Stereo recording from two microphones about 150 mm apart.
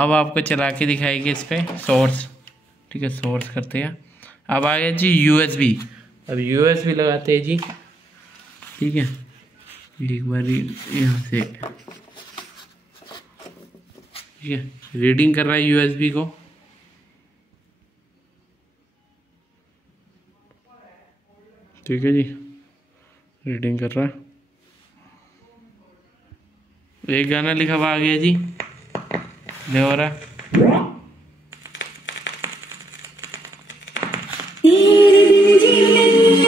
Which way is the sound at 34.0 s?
20° right (ahead or behind).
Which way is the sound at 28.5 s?
15° left (ahead or behind).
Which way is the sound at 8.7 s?
10° left (ahead or behind).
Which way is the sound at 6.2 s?
15° right (ahead or behind).